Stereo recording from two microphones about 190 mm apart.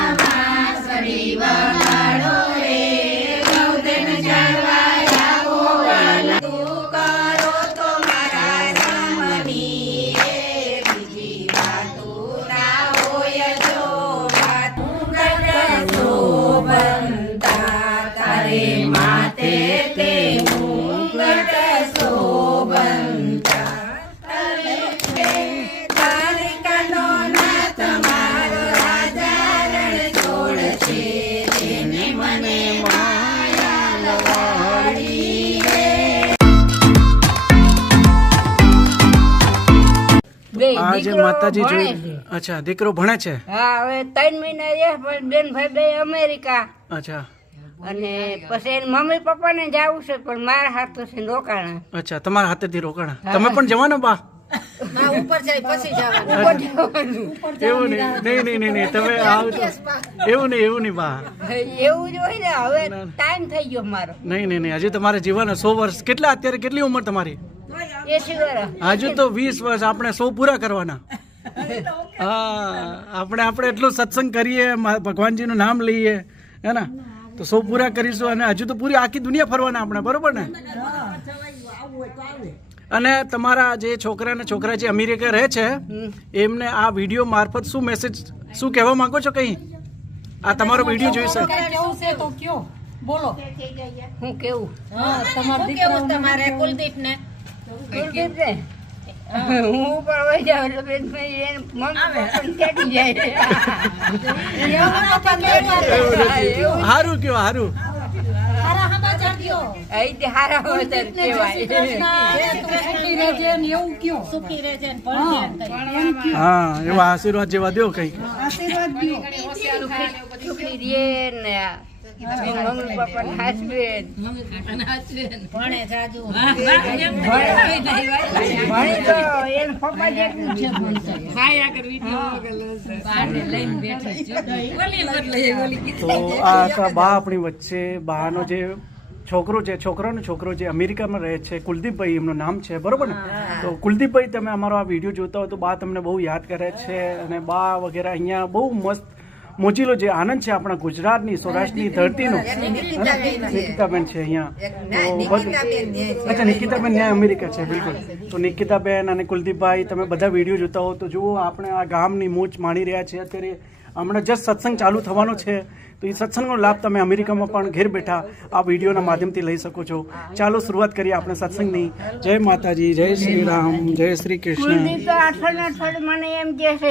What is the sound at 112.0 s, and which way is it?
A woman's voice, 30° left (ahead or behind).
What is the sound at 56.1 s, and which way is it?
Speech, 65° right (ahead or behind).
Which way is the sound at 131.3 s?
20° right (ahead or behind).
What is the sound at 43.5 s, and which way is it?
Speech, 15° right (ahead or behind).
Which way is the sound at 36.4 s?
Centre (ahead or behind).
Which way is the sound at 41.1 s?
Centre (ahead or behind).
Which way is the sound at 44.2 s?
20° right (ahead or behind).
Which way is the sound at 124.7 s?
60° right (ahead or behind).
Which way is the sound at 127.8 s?
55° right (ahead or behind).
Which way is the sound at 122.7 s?
15° right (ahead or behind).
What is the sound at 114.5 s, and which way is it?
Speech, 30° right (ahead or behind).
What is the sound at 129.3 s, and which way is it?
Speech, centre (ahead or behind).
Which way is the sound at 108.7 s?
30° left (ahead or behind).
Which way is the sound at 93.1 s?
30° left (ahead or behind).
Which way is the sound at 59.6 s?
50° right (ahead or behind).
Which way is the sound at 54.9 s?
45° right (ahead or behind).